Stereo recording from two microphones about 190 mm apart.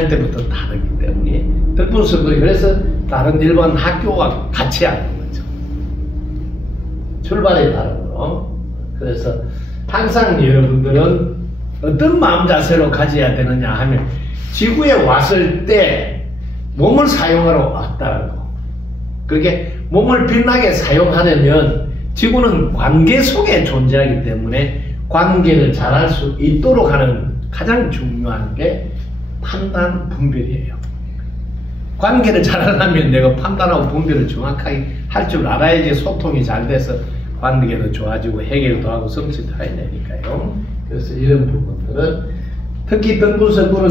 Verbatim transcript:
때부터 다르기 때문에 덕분성도 그래서 다른 일반 학교와 같이 하는 거죠. 출발이 다르고. 그래서 항상 여러분들은 어떤 마음 자세로 가져야 되느냐 하면 지구에 왔을 때 몸을 사용하러 왔다고. 그게 몸을 빛나게 사용하려면 지구는 관계 속에 존재하기 때문에 관계를 잘할 수 있도록 하는 가장 중요한 게 판단, 분별이에요. 관계를 잘하려면 내가 판단하고 분별을 정확하게 할 줄 알아야지 소통이 잘 돼서 관계도 좋아지고 해결도 하고 성취도 해야 되니까요. 그래서 이런 부분들은 특히 덕분성구는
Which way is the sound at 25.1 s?
5° left (ahead or behind).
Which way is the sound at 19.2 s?
15° left (ahead or behind).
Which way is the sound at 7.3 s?
5° left (ahead or behind).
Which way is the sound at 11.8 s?
10° left (ahead or behind).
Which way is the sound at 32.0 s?
Centre (ahead or behind).